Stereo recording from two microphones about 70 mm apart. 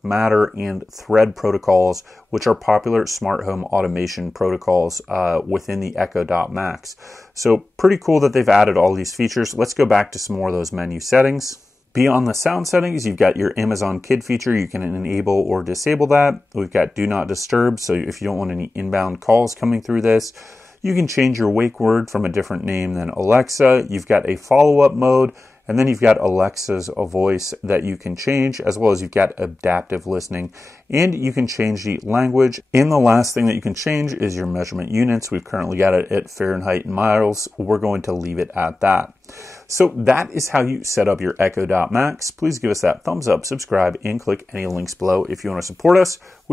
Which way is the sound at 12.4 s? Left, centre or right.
Centre.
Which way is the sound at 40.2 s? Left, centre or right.
Right.